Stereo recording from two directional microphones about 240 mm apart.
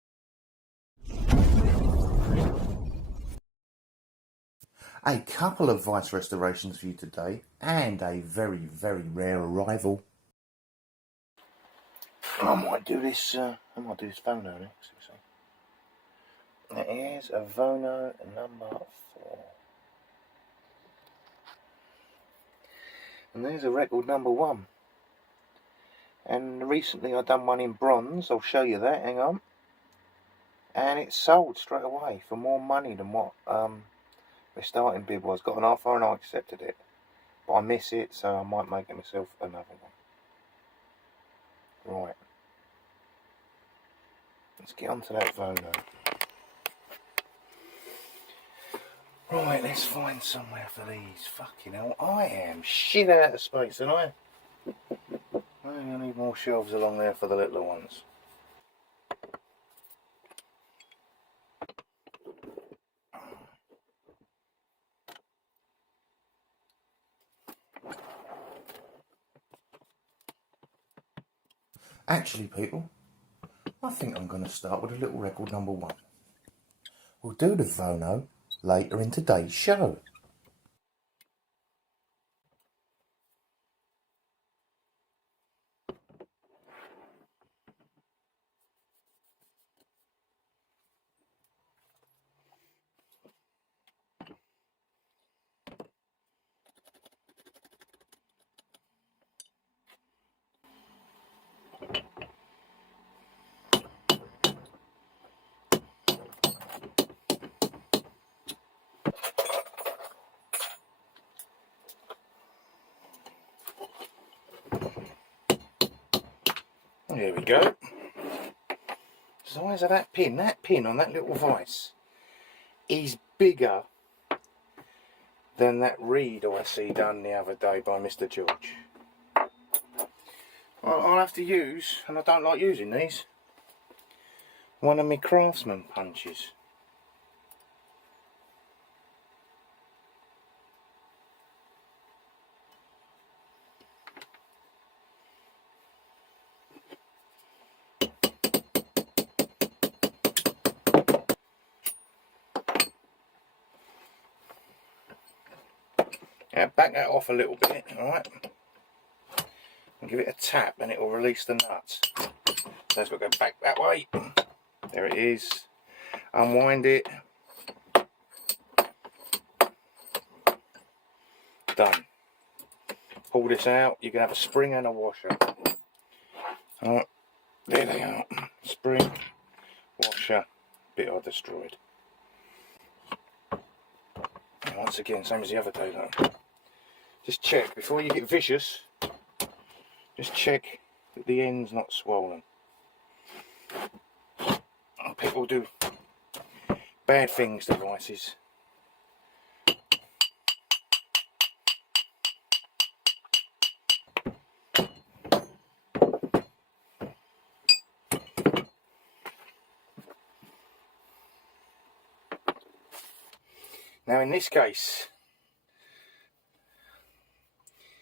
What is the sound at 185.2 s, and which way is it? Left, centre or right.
Speech, left.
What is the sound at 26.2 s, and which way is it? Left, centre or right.
Speech, centre.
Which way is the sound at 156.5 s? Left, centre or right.
Left.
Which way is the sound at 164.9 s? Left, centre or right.
Left.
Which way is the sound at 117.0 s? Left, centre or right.
Left.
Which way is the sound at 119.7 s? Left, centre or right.
Left.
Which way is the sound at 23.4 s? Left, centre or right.
Centre.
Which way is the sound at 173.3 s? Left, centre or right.
Left.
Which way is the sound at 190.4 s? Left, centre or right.
Left.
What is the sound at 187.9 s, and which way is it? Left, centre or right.
Speech, left.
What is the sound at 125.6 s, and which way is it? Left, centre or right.
Speech, left.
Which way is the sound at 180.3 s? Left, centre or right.
Left.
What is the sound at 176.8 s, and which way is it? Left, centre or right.
Speech, left.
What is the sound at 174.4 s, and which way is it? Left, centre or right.
Speech, left.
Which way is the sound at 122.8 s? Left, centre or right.
Left.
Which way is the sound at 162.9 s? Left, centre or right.
Left.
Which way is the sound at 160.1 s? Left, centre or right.
Left.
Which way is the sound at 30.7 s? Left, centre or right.
Centre.